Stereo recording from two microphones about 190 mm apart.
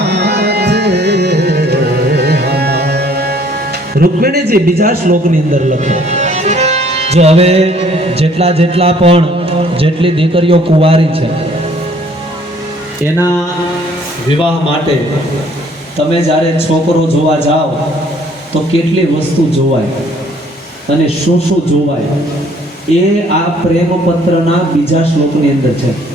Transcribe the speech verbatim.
રૂકમિણીજી બીજા શ્લોકની અંદર લખે, જો હવે જેટલા જેટલા પણ જેટલી દીકરીઓ કુંવારી છે એના વિવાહ માટે તમે જ્યારે છોકરો જોવા જાઓ તો કેટલી વસ્તુ જોવાય અને શું શું જોવાય એ આ પ્રેમ પત્રના બીજા શ્લોકની અંદર છે.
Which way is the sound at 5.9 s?
35° right (ahead or behind).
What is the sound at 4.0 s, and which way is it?
A man's voice, 55° right (ahead or behind).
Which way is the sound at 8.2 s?
30° right (ahead or behind).